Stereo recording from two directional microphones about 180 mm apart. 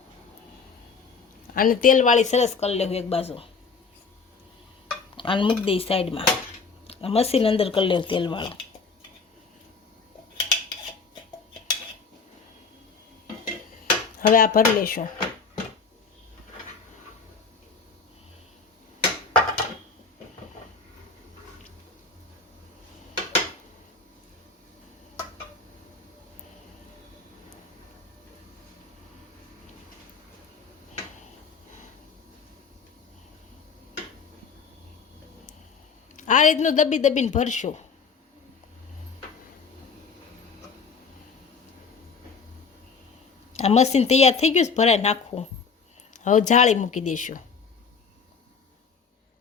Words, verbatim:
આને તેલવાળી સરસ કરી લેવું એક બાજુ, આને મૂકી દઈ સાઈડમાં, મશીન અંદર કરી લેવું તેલવાળો. હવે આ ભરી લેશું. આ રીતનું દબી દબીને ભરશું. આ મશીન તૈયાર થઈ ગયું છે, ભરાઈ નાખવું. હવે જાળી મૂકી દઈશું.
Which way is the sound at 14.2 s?
50° left (ahead or behind).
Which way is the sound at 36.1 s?
45° left (ahead or behind).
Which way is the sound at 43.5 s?
40° left (ahead or behind).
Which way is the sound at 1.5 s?
50° left (ahead or behind).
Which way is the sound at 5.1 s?
30° left (ahead or behind).